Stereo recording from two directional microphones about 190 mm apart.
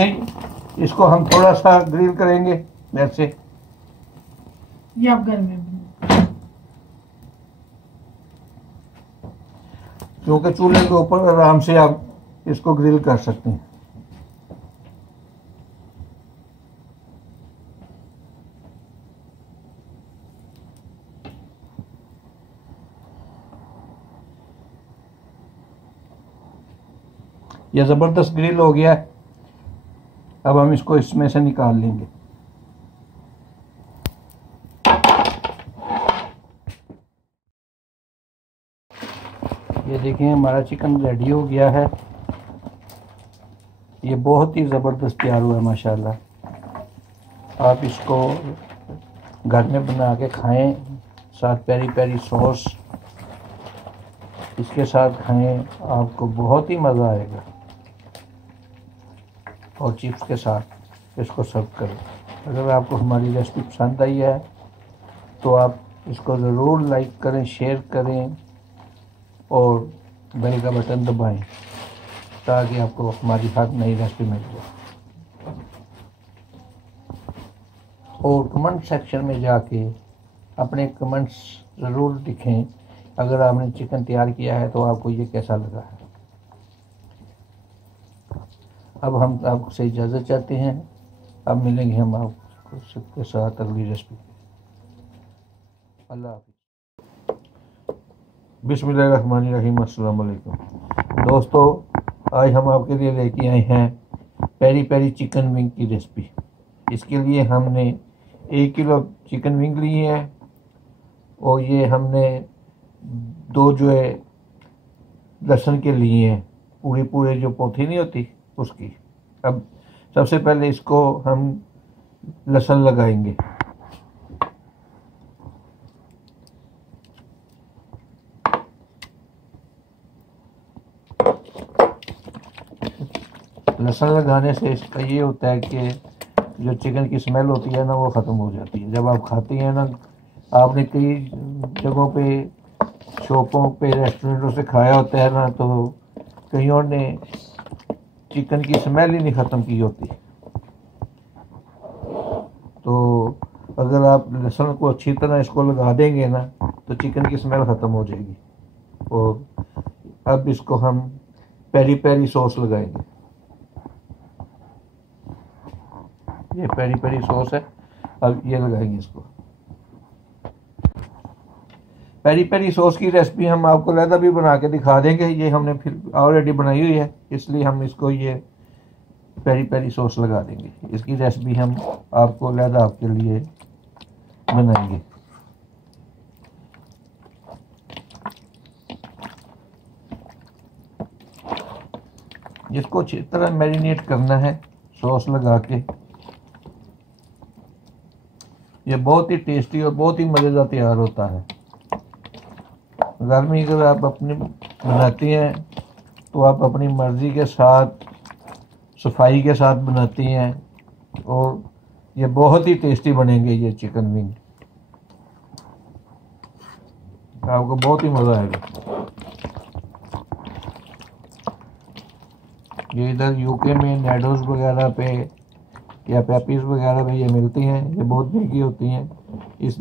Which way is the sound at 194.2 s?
30° left (ahead or behind).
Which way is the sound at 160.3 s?
35° left (ahead or behind).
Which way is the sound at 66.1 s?
30° left (ahead or behind).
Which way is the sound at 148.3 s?
35° left (ahead or behind).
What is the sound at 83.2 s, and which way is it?
Speech, 25° left (ahead or behind).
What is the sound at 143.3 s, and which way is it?
Speech, 30° left (ahead or behind).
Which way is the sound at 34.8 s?
30° left (ahead or behind).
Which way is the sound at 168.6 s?
35° left (ahead or behind).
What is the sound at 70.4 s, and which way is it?
Speech, 25° left (ahead or behind).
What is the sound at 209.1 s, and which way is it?
Speech, 15° left (ahead or behind).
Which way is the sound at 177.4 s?
35° left (ahead or behind).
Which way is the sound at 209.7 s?
30° left (ahead or behind).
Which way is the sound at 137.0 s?
35° left (ahead or behind).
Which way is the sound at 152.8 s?
35° left (ahead or behind).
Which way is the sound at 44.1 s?
30° left (ahead or behind).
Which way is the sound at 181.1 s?
10° left (ahead or behind).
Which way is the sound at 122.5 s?
35° left (ahead or behind).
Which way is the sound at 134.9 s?
35° left (ahead or behind).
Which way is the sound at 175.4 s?
35° left (ahead or behind).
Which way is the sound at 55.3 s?
20° left (ahead or behind).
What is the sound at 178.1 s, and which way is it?
Speech, 10° left (ahead or behind).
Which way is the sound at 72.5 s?
25° left (ahead or behind).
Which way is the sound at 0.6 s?
15° left (ahead or behind).